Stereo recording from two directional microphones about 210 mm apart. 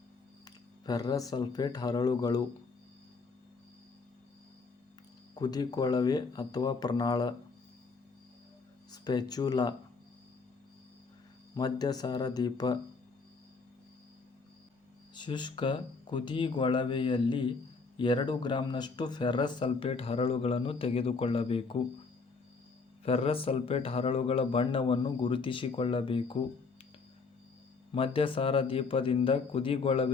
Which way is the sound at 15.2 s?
20° left (ahead or behind).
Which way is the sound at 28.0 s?
25° left (ahead or behind).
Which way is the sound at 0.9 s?
20° left (ahead or behind).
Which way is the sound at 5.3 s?
20° left (ahead or behind).